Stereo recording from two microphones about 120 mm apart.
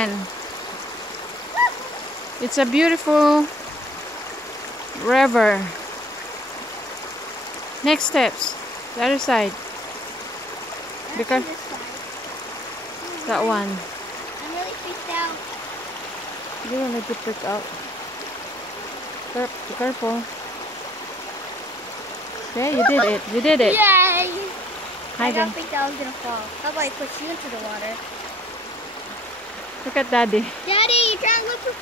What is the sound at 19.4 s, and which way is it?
Speech, 15° left (ahead or behind).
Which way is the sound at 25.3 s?
20° right (ahead or behind).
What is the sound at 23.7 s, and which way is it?
A child's voice, 20° right (ahead or behind).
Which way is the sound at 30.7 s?
55° left (ahead or behind).